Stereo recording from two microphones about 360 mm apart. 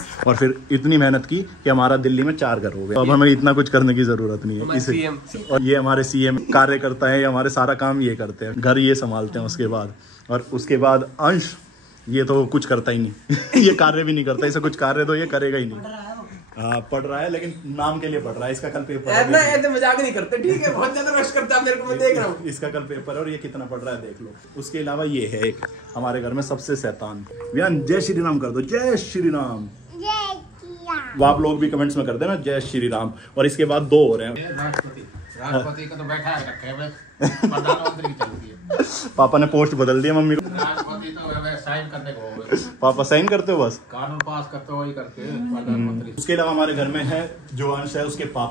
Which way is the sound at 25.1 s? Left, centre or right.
Left.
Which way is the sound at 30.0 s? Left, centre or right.
Centre.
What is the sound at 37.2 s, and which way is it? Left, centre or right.
A man's voice, centre.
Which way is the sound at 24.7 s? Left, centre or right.
Centre.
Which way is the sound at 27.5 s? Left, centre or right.
Centre.